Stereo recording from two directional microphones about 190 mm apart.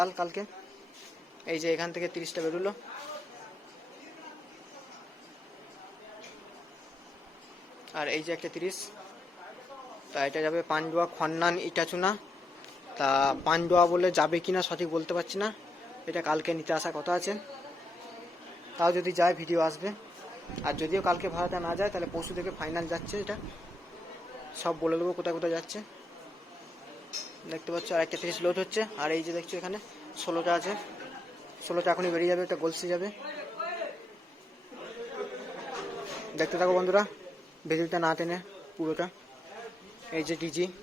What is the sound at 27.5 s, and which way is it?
Speech, centre (ahead or behind).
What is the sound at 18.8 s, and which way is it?
A man's voice, 15° right (ahead or behind).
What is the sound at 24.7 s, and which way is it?
Speech, centre (ahead or behind).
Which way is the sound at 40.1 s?
5° right (ahead or behind).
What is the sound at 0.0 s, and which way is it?
A man's voice, 15° right (ahead or behind).